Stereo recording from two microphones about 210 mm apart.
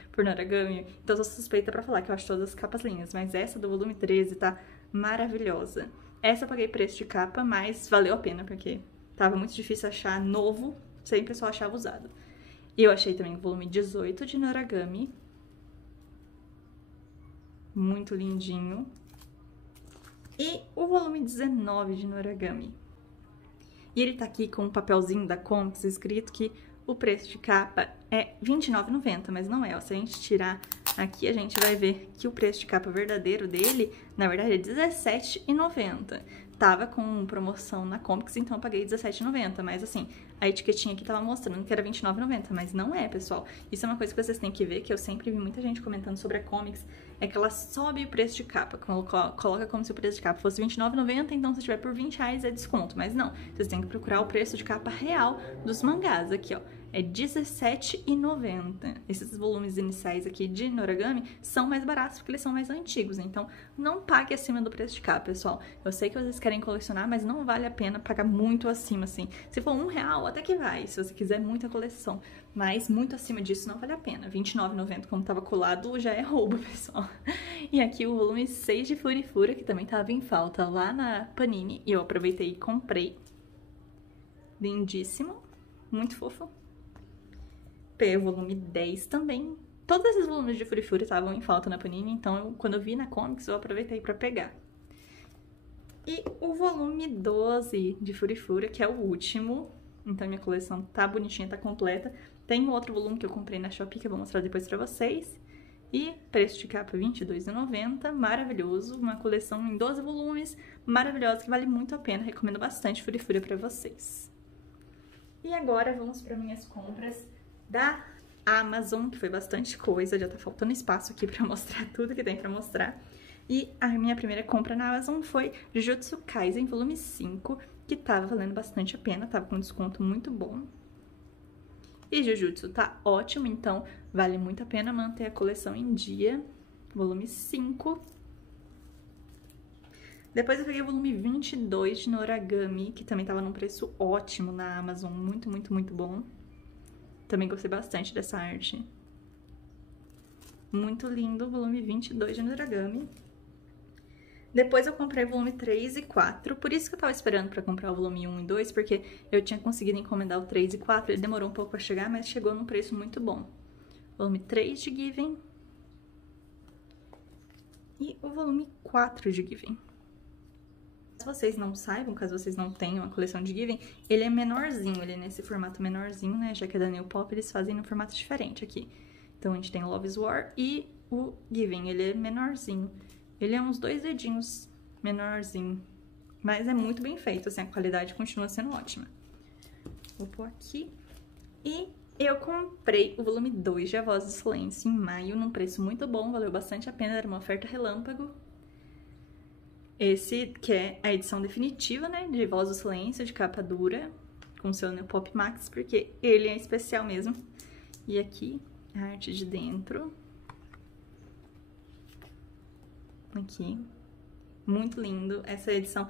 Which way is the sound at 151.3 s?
55° left (ahead or behind).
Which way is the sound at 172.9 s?
55° left (ahead or behind).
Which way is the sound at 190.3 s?
45° left (ahead or behind).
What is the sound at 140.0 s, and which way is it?
Speech, 55° left (ahead or behind).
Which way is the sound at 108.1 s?
55° left (ahead or behind).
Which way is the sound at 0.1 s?
55° left (ahead or behind).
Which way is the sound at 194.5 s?
50° left (ahead or behind).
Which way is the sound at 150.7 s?
55° left (ahead or behind).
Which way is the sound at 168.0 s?
55° left (ahead or behind).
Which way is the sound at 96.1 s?
50° left (ahead or behind).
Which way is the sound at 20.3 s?
50° left (ahead or behind).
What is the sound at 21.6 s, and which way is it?
Speech, 55° left (ahead or behind).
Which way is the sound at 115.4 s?
55° left (ahead or behind).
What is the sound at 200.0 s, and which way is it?
Speech, 55° left (ahead or behind).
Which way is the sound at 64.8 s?
55° left (ahead or behind).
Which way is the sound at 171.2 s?
55° left (ahead or behind).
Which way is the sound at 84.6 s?
55° left (ahead or behind).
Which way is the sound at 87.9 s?
55° left (ahead or behind).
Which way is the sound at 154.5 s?
55° left (ahead or behind).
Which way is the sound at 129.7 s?
55° left (ahead or behind).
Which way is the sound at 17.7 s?
55° left (ahead or behind).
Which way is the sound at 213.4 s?
55° left (ahead or behind).